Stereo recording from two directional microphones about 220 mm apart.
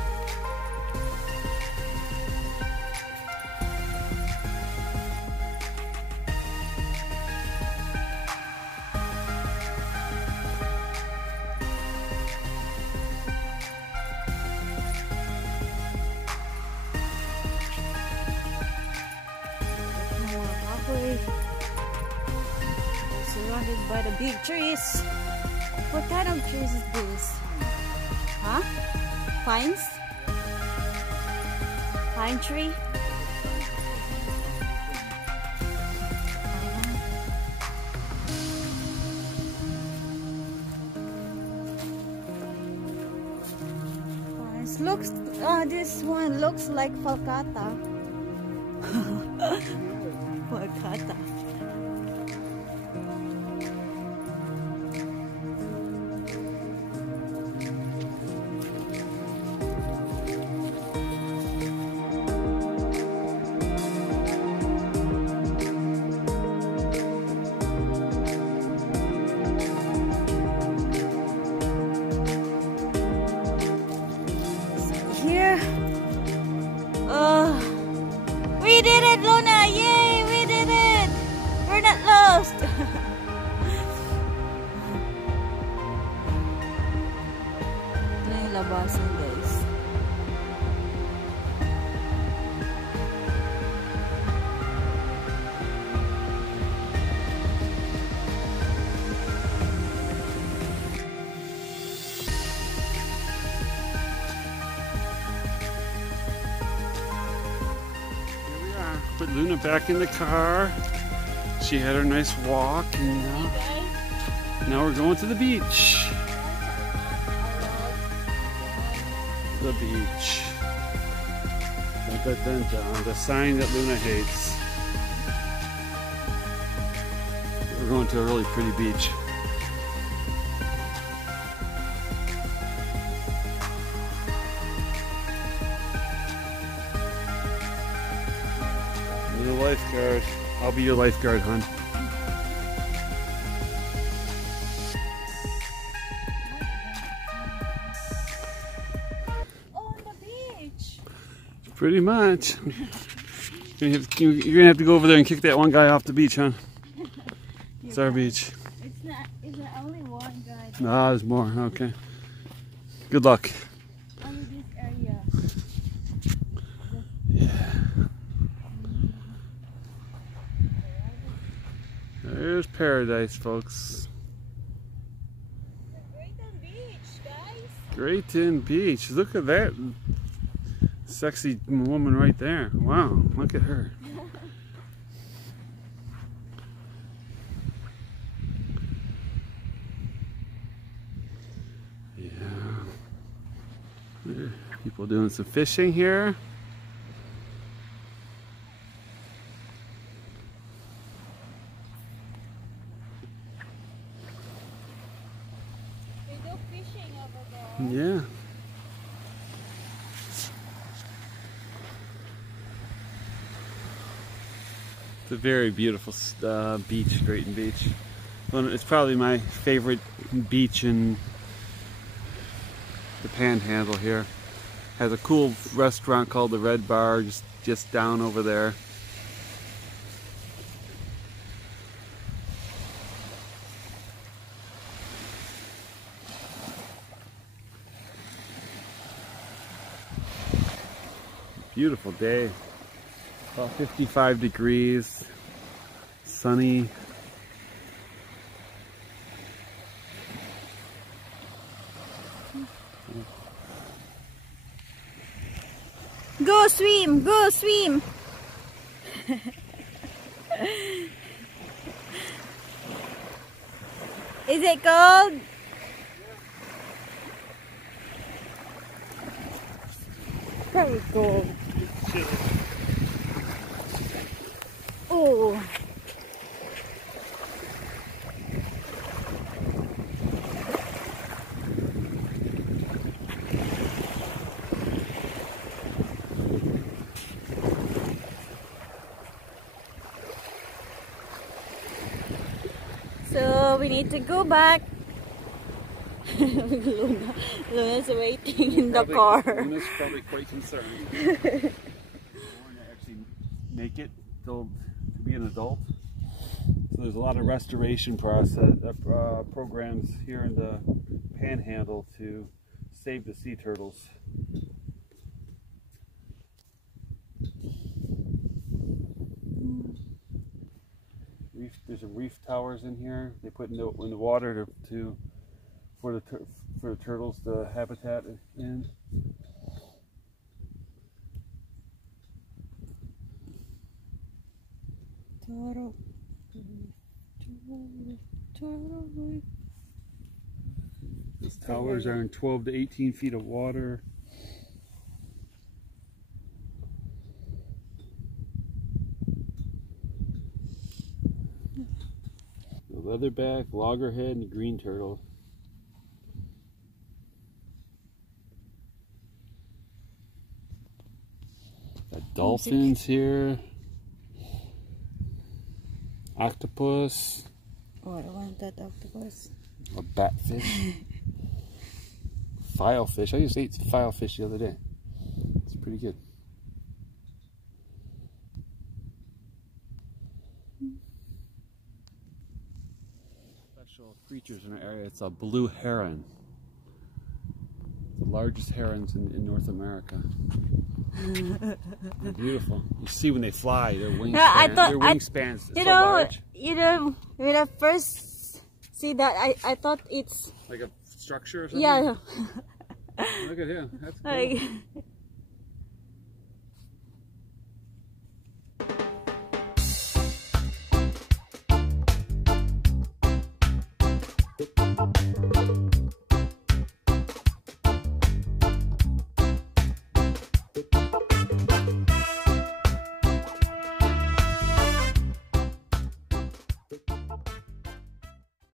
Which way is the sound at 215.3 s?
5° left (ahead or behind).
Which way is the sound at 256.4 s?
5° right (ahead or behind).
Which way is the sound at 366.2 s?
25° left (ahead or behind).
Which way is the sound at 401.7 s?
20° left (ahead or behind).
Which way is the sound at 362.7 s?
30° left (ahead or behind).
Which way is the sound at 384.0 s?
35° right (ahead or behind).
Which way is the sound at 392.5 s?
35° right (ahead or behind).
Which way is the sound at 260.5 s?
5° right (ahead or behind).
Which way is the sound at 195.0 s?
10° right (ahead or behind).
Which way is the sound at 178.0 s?
15° right (ahead or behind).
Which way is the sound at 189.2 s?
45° left (ahead or behind).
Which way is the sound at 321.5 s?
20° left (ahead or behind).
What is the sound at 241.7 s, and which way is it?
Speech, 10° right (ahead or behind).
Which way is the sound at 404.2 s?
10° left (ahead or behind).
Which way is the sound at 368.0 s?
20° right (ahead or behind).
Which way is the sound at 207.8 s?
10° right (ahead or behind).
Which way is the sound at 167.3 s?
20° right (ahead or behind).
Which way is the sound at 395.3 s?
15° right (ahead or behind).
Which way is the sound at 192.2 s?
15° right (ahead or behind).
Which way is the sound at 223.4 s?
10° right (ahead or behind).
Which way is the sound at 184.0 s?
5° left (ahead or behind).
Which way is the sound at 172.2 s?
10° right (ahead or behind).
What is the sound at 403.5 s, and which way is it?
Speech, 60° left (ahead or behind).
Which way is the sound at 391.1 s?
10° left (ahead or behind).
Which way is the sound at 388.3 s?
40° right (ahead or behind).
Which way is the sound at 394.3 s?
10° left (ahead or behind).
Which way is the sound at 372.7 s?
30° left (ahead or behind).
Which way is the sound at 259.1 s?
5° right (ahead or behind).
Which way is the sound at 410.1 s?
Centre (ahead or behind).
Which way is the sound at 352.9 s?
40° left (ahead or behind).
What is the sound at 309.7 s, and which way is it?
Speech, 35° left (ahead or behind).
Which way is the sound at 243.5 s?
25° right (ahead or behind).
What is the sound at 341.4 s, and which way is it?
Speech, 55° left (ahead or behind).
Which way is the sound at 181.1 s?
5° right (ahead or behind).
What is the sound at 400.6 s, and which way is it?
Speech, 60° left (ahead or behind).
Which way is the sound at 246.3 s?
10° right (ahead or behind).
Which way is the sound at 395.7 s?
10° left (ahead or behind).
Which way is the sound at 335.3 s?
25° right (ahead or behind).